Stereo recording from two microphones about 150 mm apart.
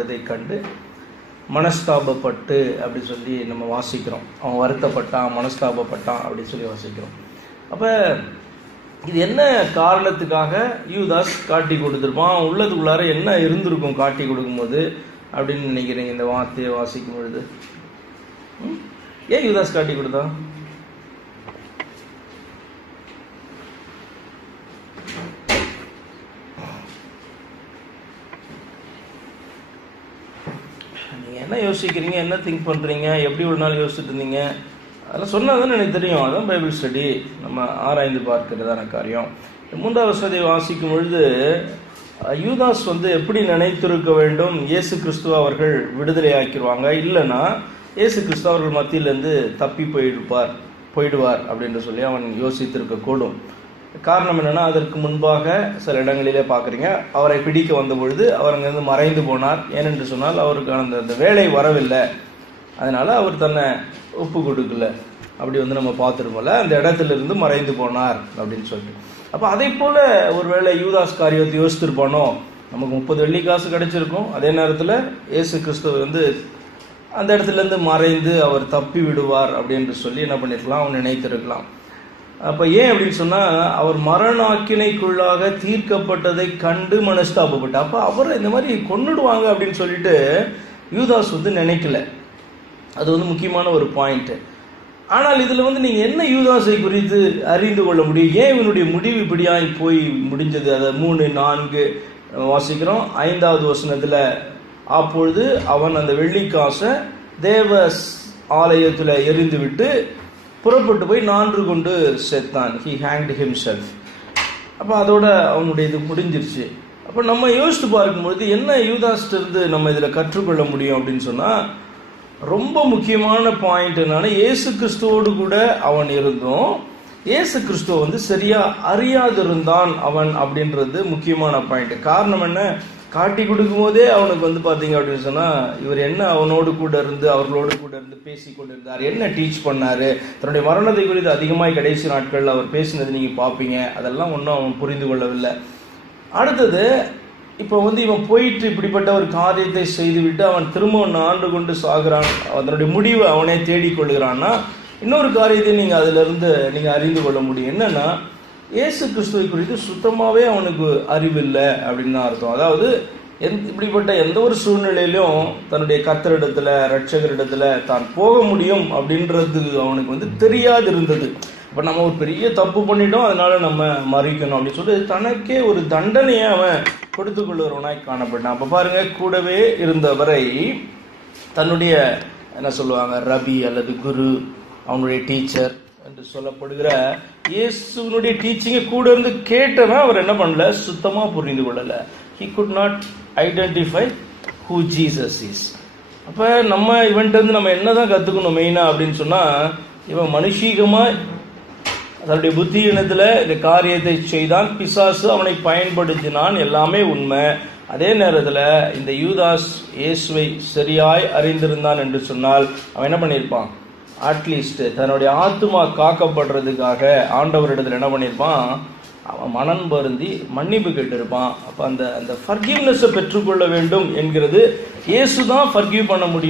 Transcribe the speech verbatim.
அதை கண்டு மனஸ்தாபப்பட்டு அப்படி சொல்லி நம்ம வாசிக்கிறோம். அவன் வருத்தப்பட்டான், மனஸ்தாபப்பட்டான் அப்படி சொல்லி வாசிக்கிறோம். அப்போ இது என்ன காரணத்துக்காக யூதாஸ் காட்டி கொடுத்துருப்பான், உள்ளதுக்குள்ளார என்ன இருந்திருக்கும் காட்டி கொடுக்கும்போது அப்படின்னு நினைக்கிறீங்க இந்த வார்த்தையை வாசிக்கும் பொழுது? ஏன் யூதாஸ் காட்டி கொடுத்தான்? நீங்கள் என்ன யோசிக்கிறீங்க, என்ன திங்க் பண்ணுறீங்க, எப்படி ஒரு நாள் யோசிச்சுட்டு இருந்தீங்க, அதெல்லாம் சொன்னால் தானே எனக்கு தெரியும். அதுதான் பைபிள் ஸ்டடி, நம்ம ஆராய்ந்து பார்க்கிறதான காரியம். மூன்றாவது வசனத்தை வாசிக்கும் பொழுது யூதாஸ் வந்து எப்படி நினைத்திருக்க வேண்டும், இயேசு கிறிஸ்துவ அவர்கள் விடுதலை ஆக்கிடுவாங்க, இல்லைன்னா இயேசு கிறிஸ்துவ அவர்கள் மத்தியிலேருந்து தப்பி போயிடுப்பார் போயிடுவார் அப்படின்னு சொல்லி அவன் யோசித்திருக்க கூடும். காரணம் என்னென்னா, அதற்கு முன்பாக சில இடங்களிலே பார்க்குறீங்க, அவரை பிடிக்க வந்த பொழுது அவர் அங்கேருந்து மறைந்து போனார். ஏனென்று சொன்னால் அவருக்கு அந்த அந்த வேலை வரவில்லை, அதனால் அவர் தன்னை ஒப்பு கொடுக்கல. அப்படி வந்து நம்ம பார்த்துருப்போம்ல, அந்த இடத்துல இருந்து மறைந்து போனார் அப்படின்னு சொல்லிட்டு. அப்போ அதே போல் ஒருவேளை யூதாஸ் காரியத்தை யோசித்திருப்பானோ, நமக்கு முப்பது வெள்ளி காசு கிடைச்சிருக்கும், அதே நேரத்தில் இயேசு கிறிஸ்துவ வந்து அந்த இடத்துலேருந்து மறைந்து அவர் தப்பி விடுவார் அப்படின்னு சொல்லி என்ன பண்ணியிருக்கலாம், அவன் நினைத்திருக்கலாம். அப்போ ஏன் அப்படின்னு சொன்னால், அவர் மரண ஆக்கினைக்குள்ளாக தீர்க்கப்பட்டதை கண்டு மனஸ்தாபப்பட்ட. அப்போ அவரை இந்த மாதிரி கொன்னுடுவாங்க அப்படின்னு சொல்லிட்டு யூதாஸ் வந்து நினைக்கல. அது வந்து முக்கியமான ஒரு பாயிண்ட்டு. ஆனால் இதில் வந்து நீங்கள் என்ன யூதாஸை குறித்து அறிந்து கொள்ள முடியும், ஏன் இவனுடைய முடிவு இப்படியாய் போய் முடிஞ்சது? அதை மூணு நான்கு வாசிக்கிறோம். ஐந்தாவது வசனத்தில், அப்பொழுது அவன் அந்த வெள்ளிக்காசை தேவ ஆலயத்தில் எரிந்து விட்டு புறப்பட்டு போய் நான்று கொண்டு செத்தான். He hanged himself. அப்போ அதோட அவனுடைய இது முடிஞ்சிருச்சு. அப்போ நம்ம யோசித்து பார்க்கும்பொழுது என்ன யூதாஸ்டிருந்து நம்ம இதில் கற்றுக்கொள்ள முடியும் அப்படின்னு சொன்னால், ரொம்ப முக்கியமான பாயிண்ட் என்னன்னா, இயேசு கிறிஸ்துவோடு கூட அவன் இருந்தும் இயேசு கிறிஸ்துவ வந்து சரியா அறியாதிருந்தான் அவன் அப்படின்றது முக்கியமான பாயிண்ட். காரணம் என்ன, காட்டி கொடுக்கும் போதே அவனுக்கு வந்து பார்த்தீங்க அப்படின்னு சொன்னால், இவர் என்ன அவனோடு கூட இருந்து அவர்களோடு கூட இருந்து பேசி கொண்டிருந்தார், என்ன டீச் பண்ணார், தன்னுடைய மரணத்தை குறித்து அதிகமாக கடைசி நாட்களில் அவர் பேசினது நீங்கள் பார்ப்பீங்க. அதெல்லாம் ஒன்றும் அவன் புரிந்து கொள்ளவில்லை. அடுத்தது, இப்போ வந்து இவன் போயிட்டு இப்படிப்பட்ட ஒரு காரியத்தை செய்துவிட்டு அவன் திரும்ப ஒன்று ஆண்டு கொண்டு சாகிறான், அதனுடைய முடிவை அவனே தேடிக்கொள்கிறான்னா, இன்னொரு காரியத்தை நீங்கள் அதிலிருந்து நீங்கள் அறிந்து கொள்ள முடியும். என்னன்னா, இயேசு கிறிஸ்துவை குறித்து சுத்தமாகவே அவனுக்கு அறிவில்லை அப்படின்னு தான் அர்த்தம். அதாவது எந் இப்படிப்பட்ட எந்த ஒரு சூழ்நிலையிலும் தன்னுடைய கர்த்தரிடத்துல ரட்சகரிடத்துல தான் போக முடியும் அப்படின்றது அவனுக்கு வந்து தெரியாது இருந்தது. இப்போ நம்ம ஒரு பெரிய தப்பு பண்ணிட்டோம், அதனால நம்ம மறிக்கணும் அப்படின்னு சொல்லிட்டு தனக்கே ஒரு தண்டனையை அவன் கொடுத்து கொள்ளுறவனாய் காணப்பட்டான். அப்போ பாருங்க, கூடவே இருந்தவரை தன்னுடைய என்ன சொல்லுவாங்க, ரபி அல்லது குரு, அவனுடைய டீச்சர் என்று சொல்லப்படுகிற இயேசுனுடைய டீச்சிங்கை கூட இருந்து கேட்டவன் அவர் என்ன பண்ணல, சுத்தமா புரிந்து கொள்ளல. he could not identify who Jesus is. அப்ப நம்ம இவன்ட்டு இருந்து நம்ம என்னதான் கத்துக்கணும் மெயினா அப்படின்னு சொன்னா, இவன் மனுஷீகமா அதனுடைய புத்தி இனத்துல இந்த காரியத்தை செய்தான், பிசாசு அவனை பயன்படுத்தினான், எல்லாமே உண்மை. அதே நேரத்துல இந்த யூதாஸ் இயேசுவை சரியாய் அறிந்திருந்தான் என்று சொன்னால் அவன் என்ன பண்ணியிருப்பான், அட்லீஸ்ட் தன்னுடைய ஆத்மா காக்கப்படுறதுக்காக ஆண்டவரிடத்துல என்ன பண்ணியிருப்பான், அவன் மனம் வருந்தி மன்னிப்பு கேட்டிருப்பான். அப்போ அந்த அந்த ஃபர்கிவ்னஸை பெற்றுக்கொள்ள வேண்டும் என்கிறது இயேசு தான் ஃபர்கிவ் பண்ண முடியும்.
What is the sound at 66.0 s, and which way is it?
A man's voice, 25° right (ahead or behind).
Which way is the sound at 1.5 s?
20° right (ahead or behind).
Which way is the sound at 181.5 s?
20° right (ahead or behind).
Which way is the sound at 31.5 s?
20° right (ahead or behind).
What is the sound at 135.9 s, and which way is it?
A man's voice, 20° right (ahead or behind).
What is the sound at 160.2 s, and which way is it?
A man's voice, 20° right (ahead or behind).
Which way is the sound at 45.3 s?
20° right (ahead or behind).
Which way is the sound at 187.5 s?
15° right (ahead or behind).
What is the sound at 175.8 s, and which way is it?
A man's voice, 25° right (ahead or behind).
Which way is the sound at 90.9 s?
20° right (ahead or behind).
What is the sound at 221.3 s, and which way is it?
A man's voice, 15° right (ahead or behind).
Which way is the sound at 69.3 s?
20° right (ahead or behind).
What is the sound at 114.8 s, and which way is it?
A man's voice, 20° right (ahead or behind).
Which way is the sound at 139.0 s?
20° right (ahead or behind).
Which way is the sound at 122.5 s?
20° right (ahead or behind).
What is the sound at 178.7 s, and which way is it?
A man's voice, 20° right (ahead or behind).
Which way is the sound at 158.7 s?
20° right (ahead or behind).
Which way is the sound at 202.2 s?
15° right (ahead or behind).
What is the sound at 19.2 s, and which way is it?
Speech, 25° right (ahead or behind).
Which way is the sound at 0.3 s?
20° right (ahead or behind).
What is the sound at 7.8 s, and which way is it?
Speech, 20° right (ahead or behind).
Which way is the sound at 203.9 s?
15° right (ahead or behind).